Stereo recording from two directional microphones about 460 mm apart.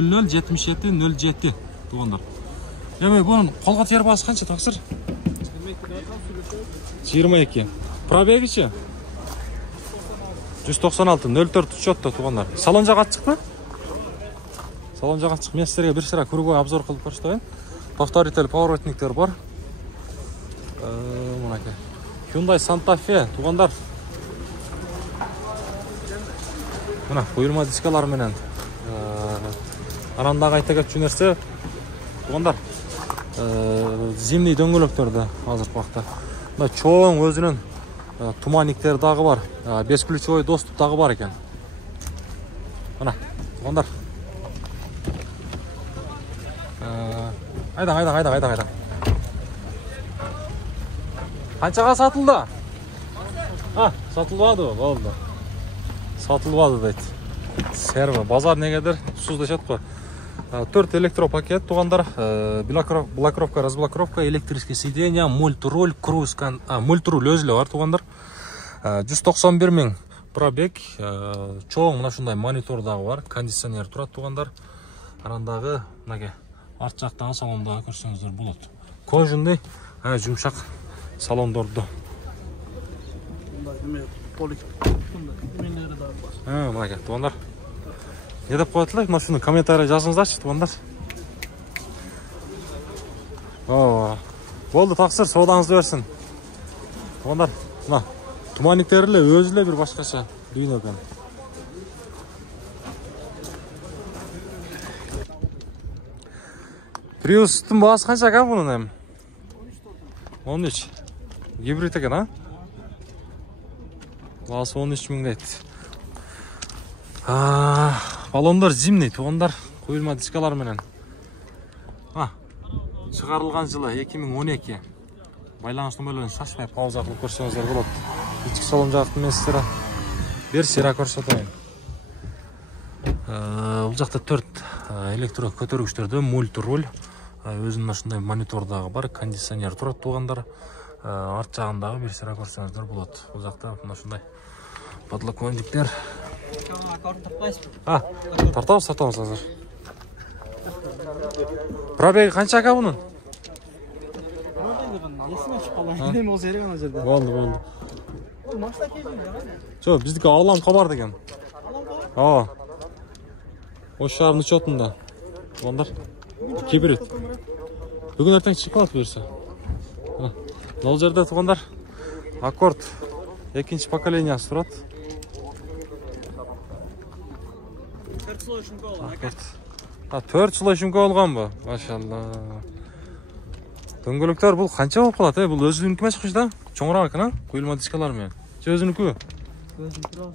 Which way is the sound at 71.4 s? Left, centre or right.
Centre.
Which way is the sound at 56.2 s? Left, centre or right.
Centre.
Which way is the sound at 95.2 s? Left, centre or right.
Centre.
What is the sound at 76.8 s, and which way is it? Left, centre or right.
A man's voice, centre.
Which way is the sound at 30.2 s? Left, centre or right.
Centre.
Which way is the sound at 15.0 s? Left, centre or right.
Centre.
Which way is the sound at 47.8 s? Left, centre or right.
Centre.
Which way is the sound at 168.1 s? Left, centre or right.
Centre.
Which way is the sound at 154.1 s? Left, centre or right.
Centre.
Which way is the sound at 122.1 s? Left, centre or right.
Centre.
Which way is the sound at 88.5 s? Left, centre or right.
Centre.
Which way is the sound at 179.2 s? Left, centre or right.
Centre.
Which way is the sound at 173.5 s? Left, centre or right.
Centre.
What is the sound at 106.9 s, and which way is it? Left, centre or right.
Speech, centre.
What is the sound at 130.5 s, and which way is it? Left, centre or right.
Speech, centre.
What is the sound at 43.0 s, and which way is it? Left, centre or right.
A man's voice, centre.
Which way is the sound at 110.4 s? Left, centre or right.
Centre.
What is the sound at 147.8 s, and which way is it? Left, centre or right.
Speech, centre.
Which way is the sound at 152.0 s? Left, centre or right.
Centre.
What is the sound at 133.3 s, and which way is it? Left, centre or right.
A man's voice, centre.